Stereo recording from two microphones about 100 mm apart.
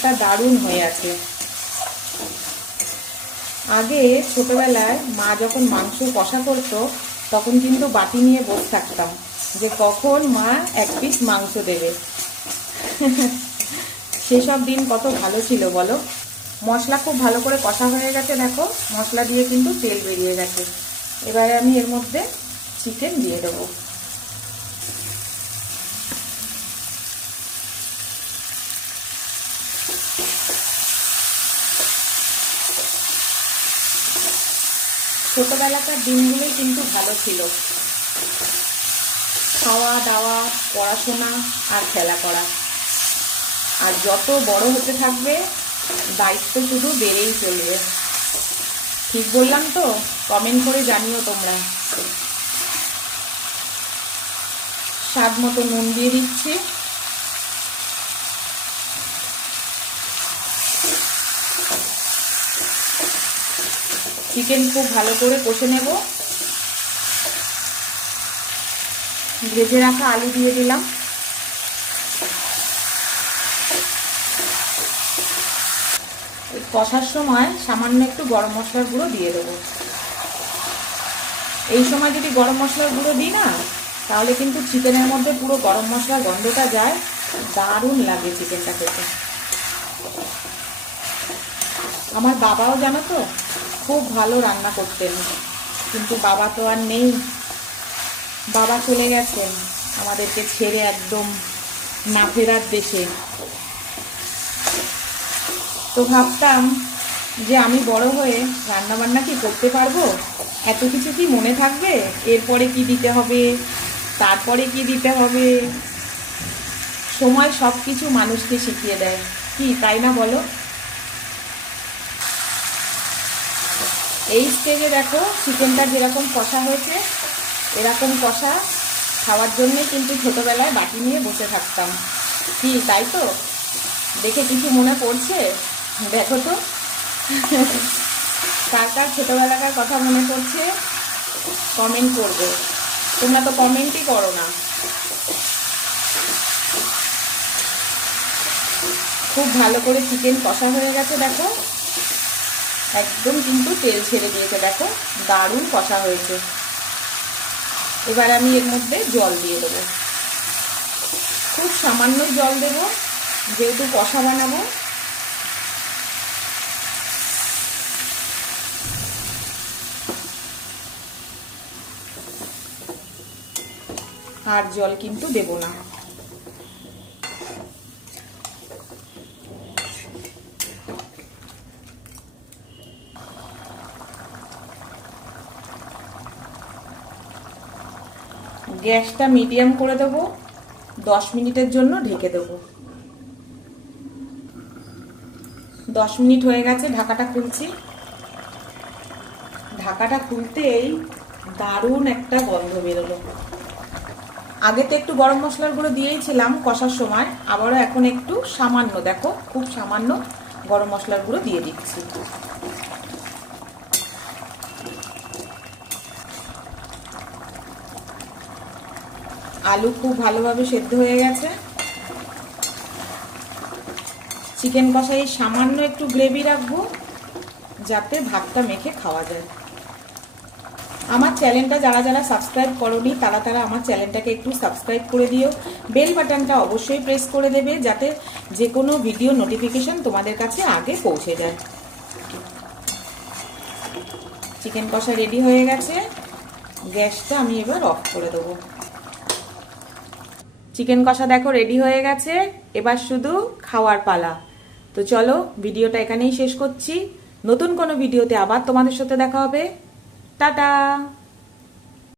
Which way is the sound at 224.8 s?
90° left.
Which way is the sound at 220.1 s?
65° left (ahead or behind).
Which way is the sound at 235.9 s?
80° left.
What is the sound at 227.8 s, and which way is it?
A woman's voice, 85° left.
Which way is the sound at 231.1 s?
70° left (ahead or behind).